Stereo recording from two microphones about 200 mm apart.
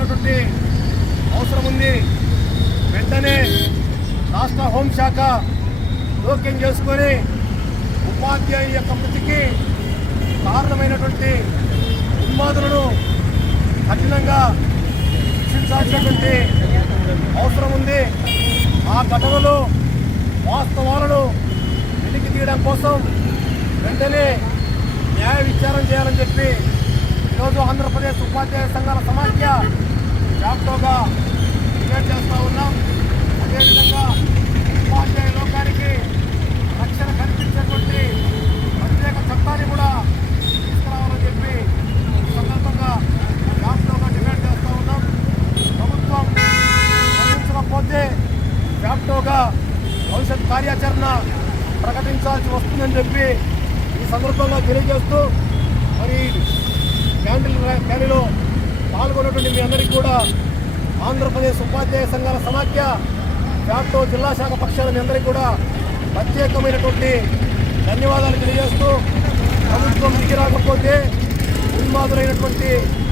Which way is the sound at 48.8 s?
5° left (ahead or behind).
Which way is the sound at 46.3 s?
60° right (ahead or behind).